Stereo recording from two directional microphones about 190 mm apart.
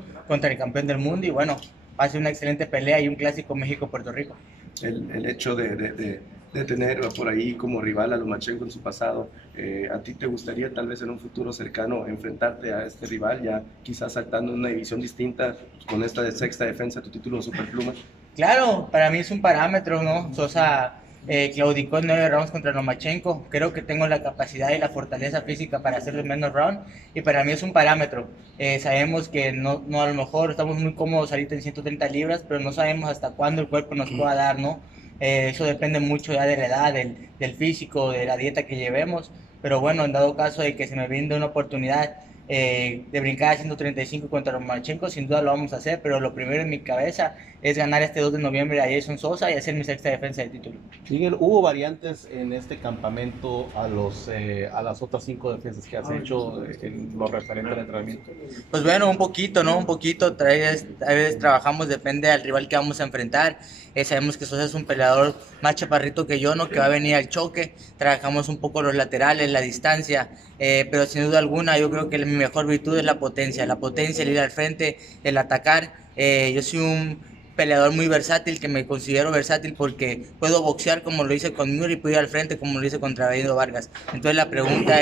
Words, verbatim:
contra el campeón del mundo y bueno, va a ser una excelente pelea y un clásico México-Puerto Rico. El, el hecho de, de, de, de tener por ahí como rival a Lomachenko en su pasado, eh, ¿a ti te gustaría tal vez en un futuro cercano enfrentarte a este rival, ya quizás saltando en una división distinta con esta de sexta defensa, tu título de superpluma? Claro, para mí es un parámetro, ¿no? Sosa eh, claudicó en nueve rounds contra Lomachenko. Creo que tengo la capacidad y la fortaleza física para hacerlo en menos round y para mí es un parámetro. Eh, sabemos que no, no a lo mejor estamos muy cómodos ahorita en ciento treinta libras, pero no sabemos hasta cuándo el cuerpo nos pueda dar, ¿no? Eh, eso depende mucho ya de la edad, del, del físico, de la dieta que llevemos. Pero bueno, en dado caso de que se me brinde una oportunidad eh, de brincar a ciento treinta y cinco contra Lomachenko, sin duda lo vamos a hacer, pero lo primero en mi cabeza es ganar este dos de noviembre a Jason Sosa y hacer mi sexta defensa del título. Miguel, ¿hubo variantes en este campamento a los eh, a las otras cinco defensas que has Ay, hecho en lo referente al entrenamiento? Pues bueno, un poquito, ¿no? Un poquito, a veces, a veces trabajamos, depende del rival que vamos a enfrentar. Eh, sabemos que Sosa es un peleador más chaparrito que yo, ¿no? Que va a venir al choque. Trabajamos un poco los laterales, la distancia, eh, pero sin duda alguna yo creo que mi mejor virtud es la potencia, la potencia, el ir al frente, el atacar. Eh, yo soy un peleador muy versátil, que me considero versátil porque puedo boxear como lo hice con Muri y puedo ir al frente como lo hice contra Benito Vargas. Entonces la pregunta es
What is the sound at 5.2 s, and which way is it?
Speech, 40° left (ahead or behind).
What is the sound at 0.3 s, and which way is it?
Speech, 5° left (ahead or behind).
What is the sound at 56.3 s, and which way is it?
Speech, 15° right (ahead or behind).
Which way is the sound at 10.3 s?
35° left (ahead or behind).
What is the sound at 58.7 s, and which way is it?
Speech, 5° left (ahead or behind).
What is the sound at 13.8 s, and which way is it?
Speech, 30° left (ahead or behind).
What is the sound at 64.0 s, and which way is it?
Speech, 5° left (ahead or behind).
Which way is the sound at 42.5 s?
5° left (ahead or behind).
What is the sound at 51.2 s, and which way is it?
Speech, 25° right (ahead or behind).